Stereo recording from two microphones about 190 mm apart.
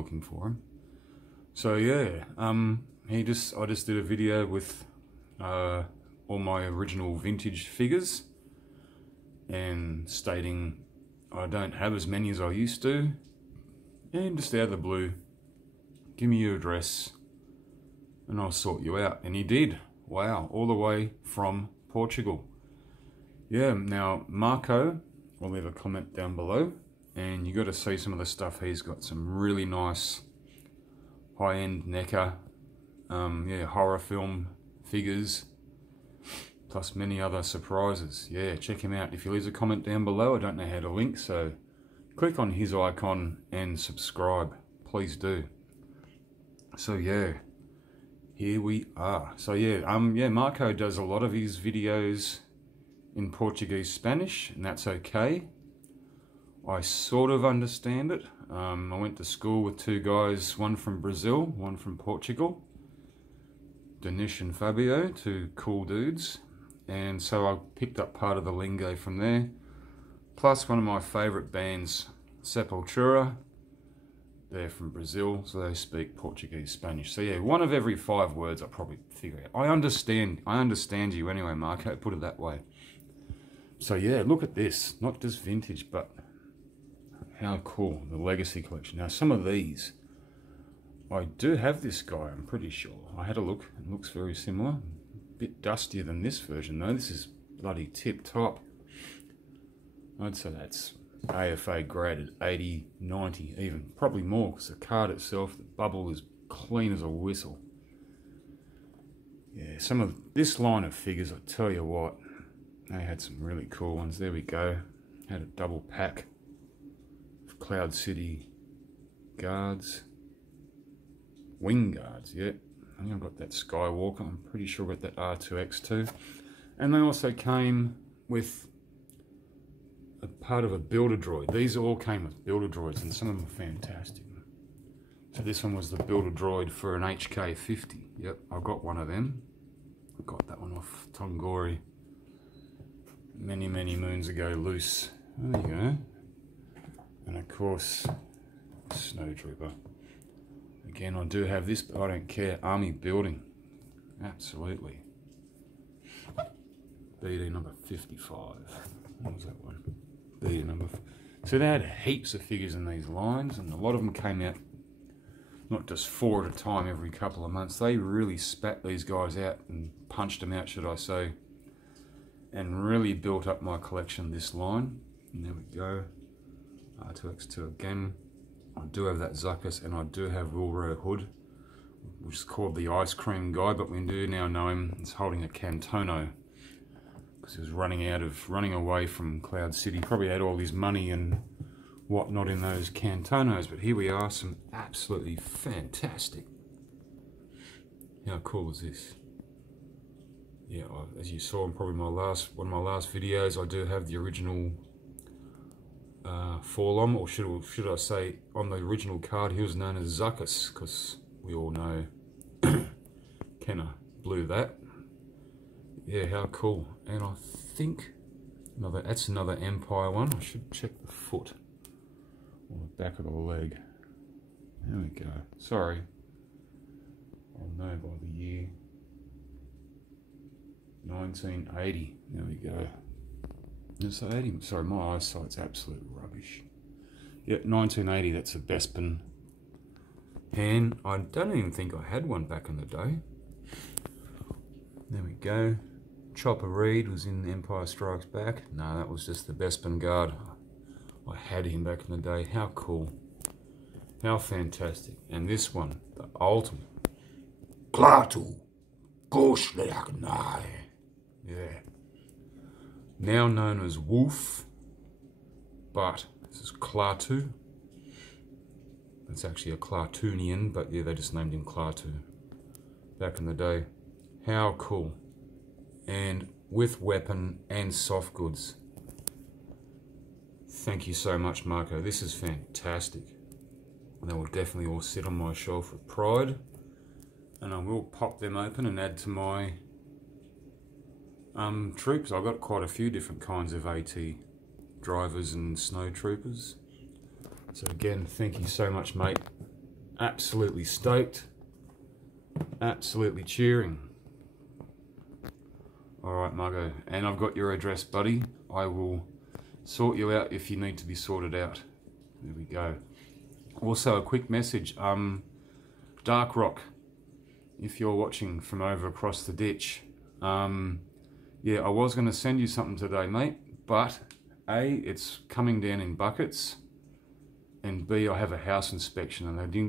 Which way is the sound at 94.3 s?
5° right (ahead or behind).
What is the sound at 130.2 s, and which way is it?
Speech, 5° right (ahead or behind).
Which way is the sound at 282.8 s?
Centre (ahead or behind).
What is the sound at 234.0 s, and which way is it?
Speech, 25° right (ahead or behind).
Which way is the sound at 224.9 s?
25° right (ahead or behind).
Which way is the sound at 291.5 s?
5° right (ahead or behind).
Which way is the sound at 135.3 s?
5° right (ahead or behind).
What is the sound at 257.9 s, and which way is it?
Speech, centre (ahead or behind).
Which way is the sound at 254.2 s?
5° right (ahead or behind).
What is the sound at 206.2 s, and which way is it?
Speech, 5° right (ahead or behind).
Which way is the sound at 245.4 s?
5° right (ahead or behind).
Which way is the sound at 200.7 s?
5° right (ahead or behind).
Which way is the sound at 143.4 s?
5° right (ahead or behind).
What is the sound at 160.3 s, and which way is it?
Speech, 15° right (ahead or behind).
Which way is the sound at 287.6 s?
5° right (ahead or behind).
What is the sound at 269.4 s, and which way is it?
Speech, 5° right (ahead or behind).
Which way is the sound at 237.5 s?
30° right (ahead or behind).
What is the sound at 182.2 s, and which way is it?
Speech, centre (ahead or behind).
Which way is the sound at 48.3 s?
5° right (ahead or behind).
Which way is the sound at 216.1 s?
5° right (ahead or behind).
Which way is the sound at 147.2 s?
15° right (ahead or behind).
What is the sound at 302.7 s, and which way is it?
Speech, 5° right (ahead or behind).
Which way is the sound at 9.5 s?
5° right (ahead or behind).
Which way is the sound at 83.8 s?
10° right (ahead or behind).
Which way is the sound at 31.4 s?
Centre (ahead or behind).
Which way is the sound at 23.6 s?
5° right (ahead or behind).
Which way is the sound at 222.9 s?
20° right (ahead or behind).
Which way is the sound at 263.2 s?
Centre (ahead or behind).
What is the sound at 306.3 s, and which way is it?
Speech, centre (ahead or behind).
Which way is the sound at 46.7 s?
5° right (ahead or behind).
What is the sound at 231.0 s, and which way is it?
Speech, 20° right (ahead or behind).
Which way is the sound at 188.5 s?
Centre (ahead or behind).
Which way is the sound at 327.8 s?
Centre (ahead or behind).